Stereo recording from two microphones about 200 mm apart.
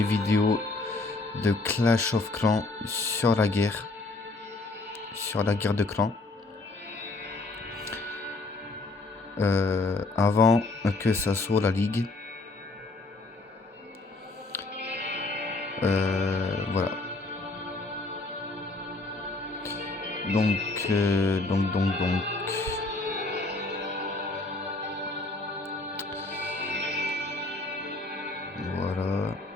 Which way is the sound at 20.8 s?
15° left (ahead or behind).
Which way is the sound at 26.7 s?
55° right (ahead or behind).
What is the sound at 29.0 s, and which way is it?
Music, 10° left (ahead or behind).